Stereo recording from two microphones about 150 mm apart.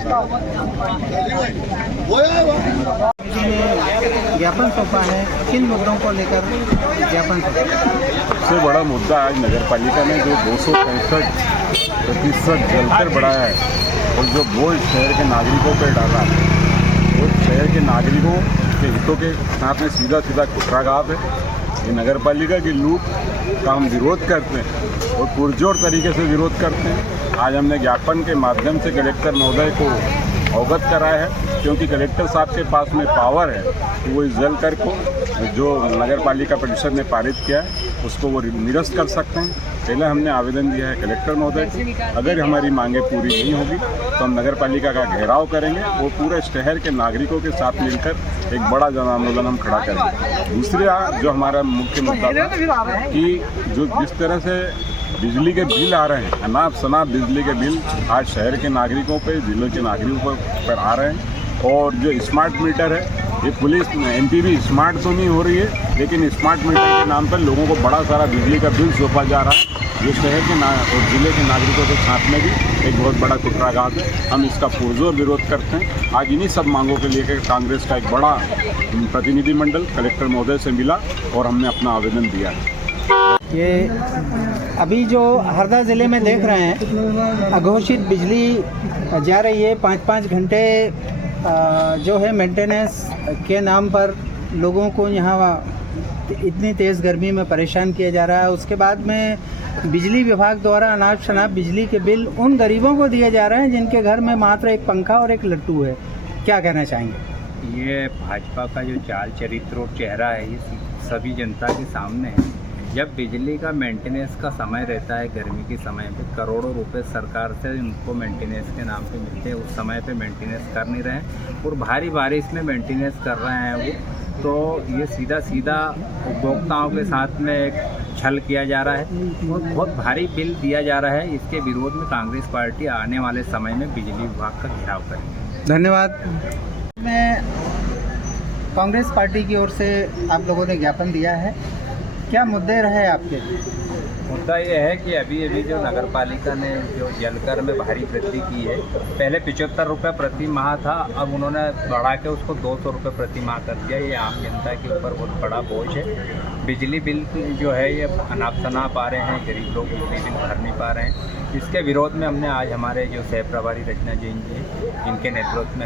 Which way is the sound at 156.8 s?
60° right (ahead or behind).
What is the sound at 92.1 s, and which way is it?
Speech, 50° right (ahead or behind).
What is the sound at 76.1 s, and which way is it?
Speech, 25° right (ahead or behind).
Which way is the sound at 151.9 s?
Centre (ahead or behind).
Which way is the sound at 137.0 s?
60° right (ahead or behind).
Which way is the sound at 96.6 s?
60° right (ahead or behind).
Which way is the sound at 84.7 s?
50° right (ahead or behind).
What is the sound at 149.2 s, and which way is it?
Speech, 10° left (ahead or behind).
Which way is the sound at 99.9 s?
75° right (ahead or behind).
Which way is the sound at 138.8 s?
55° right (ahead or behind).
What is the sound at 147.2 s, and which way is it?
Speech, 20° left (ahead or behind).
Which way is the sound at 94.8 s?
55° right (ahead or behind).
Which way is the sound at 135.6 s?
90° right.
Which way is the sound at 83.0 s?
40° right (ahead or behind).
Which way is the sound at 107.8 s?
10° left (ahead or behind).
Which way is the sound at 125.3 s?
10° left (ahead or behind).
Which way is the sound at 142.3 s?
55° right (ahead or behind).